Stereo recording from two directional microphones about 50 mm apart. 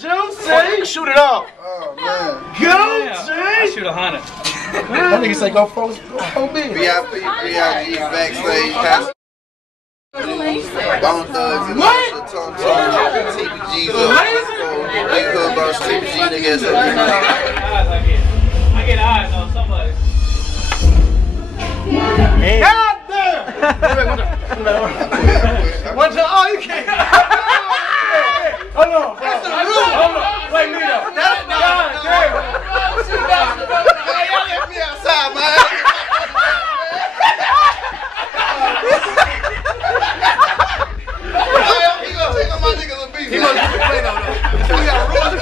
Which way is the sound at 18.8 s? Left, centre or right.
Centre.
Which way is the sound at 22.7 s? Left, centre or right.
Centre.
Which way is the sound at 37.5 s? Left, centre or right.
Centre.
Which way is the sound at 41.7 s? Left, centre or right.
Centre.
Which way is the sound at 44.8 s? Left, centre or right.
Centre.